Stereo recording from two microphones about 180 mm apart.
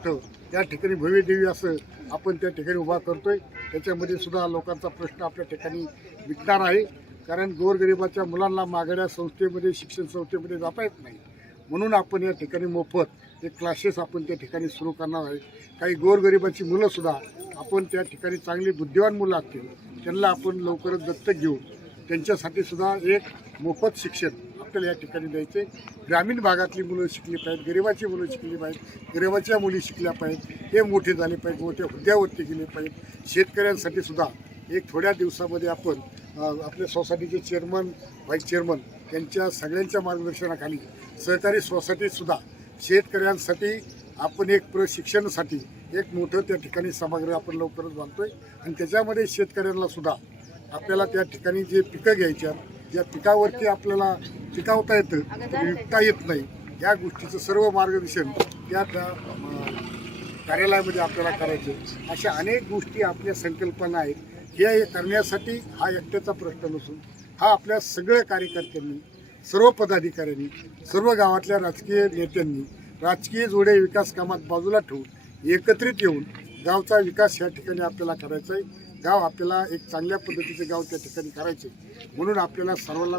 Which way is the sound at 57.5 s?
15° left (ahead or behind).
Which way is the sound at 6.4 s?
5° left (ahead or behind).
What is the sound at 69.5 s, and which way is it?
Speech, 15° left (ahead or behind).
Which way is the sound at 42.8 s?
10° left (ahead or behind).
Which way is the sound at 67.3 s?
15° left (ahead or behind).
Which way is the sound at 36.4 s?
10° left (ahead or behind).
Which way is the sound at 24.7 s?
Centre (ahead or behind).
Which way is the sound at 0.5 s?
Centre (ahead or behind).